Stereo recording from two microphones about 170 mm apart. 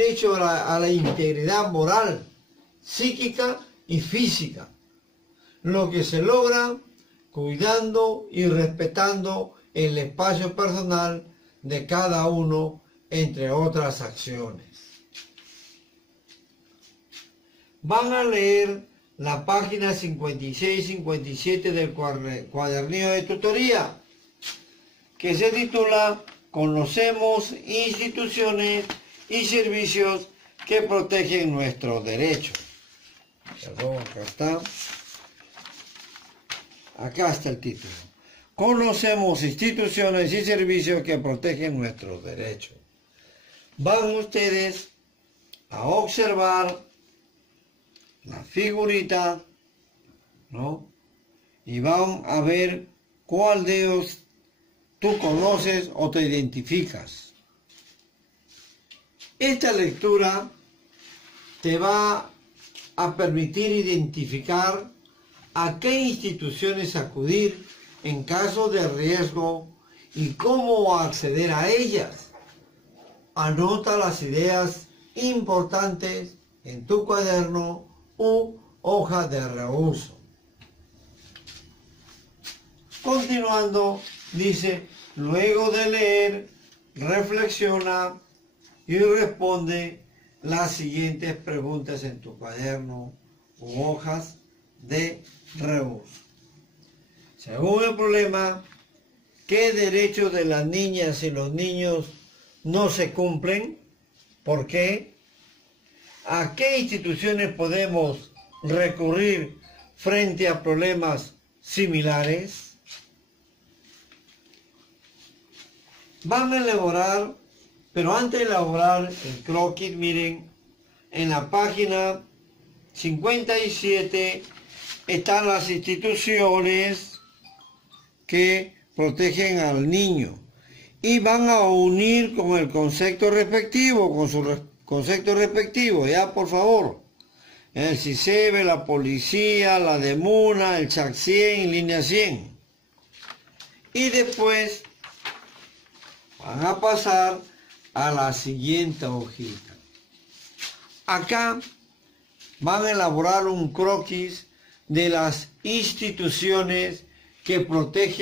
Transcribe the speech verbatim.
derecho a la, a la integridad moral, psíquica y física, lo que se logra cuidando y respetando el espacio personal de cada uno, entre otras acciones. Van a leer la página cincuenta y seis y cincuenta y siete del cuadernillo de tutoría, que se titula Conocemos instituciones y servicios que protegen nuestros derechos. Perdón, acá está. Acá está el título. Conocemos instituciones y servicios que protegen nuestros derechos. Van ustedes a observar la figurita, ¿no? Y van a ver cuál de ellos tú conoces o te identificas. Esta lectura te va a permitir identificar a qué instituciones acudir en caso de riesgo y cómo acceder a ellas. Anota las ideas importantes en tu cuaderno u hoja de reuso. Continuando, dice, luego de leer, reflexiona y responde las siguientes preguntas en tu cuaderno u hojas de reuso. Según el problema, ¿qué derechos de las niñas y los niños no se cumplen? ¿Por qué? ¿A qué instituciones podemos recurrir frente a problemas similares? Van a elaborar, pero antes de elaborar el croquis, miren, en la página cincuenta y siete están las instituciones que protegen al niño y van a unir con el concepto respectivo, con su concepto respectivo, ya por favor. El CISEBE, la policía, la DEMUNA, el CHAC cien y línea cien. Y después van a pasar a la siguiente hojita. Acá van a elaborar un croquis de las instituciones que protegen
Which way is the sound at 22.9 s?
65° right (ahead or behind).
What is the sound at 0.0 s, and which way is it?
Speech, 25° right (ahead or behind).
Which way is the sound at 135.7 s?
75° right (ahead or behind).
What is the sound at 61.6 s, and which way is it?
Speech, 25° right (ahead or behind).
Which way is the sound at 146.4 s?
30° right (ahead or behind).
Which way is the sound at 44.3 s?
80° right.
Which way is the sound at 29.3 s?
55° right (ahead or behind).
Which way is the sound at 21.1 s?
60° right (ahead or behind).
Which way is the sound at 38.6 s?
75° right (ahead or behind).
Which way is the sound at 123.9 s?
40° right (ahead or behind).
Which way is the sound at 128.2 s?
70° right (ahead or behind).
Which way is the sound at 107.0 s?
60° right (ahead or behind).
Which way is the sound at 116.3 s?
35° right (ahead or behind).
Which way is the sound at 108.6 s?
55° right (ahead or behind).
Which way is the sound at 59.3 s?
70° right (ahead or behind).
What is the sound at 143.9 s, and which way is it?
Speech, 80° right.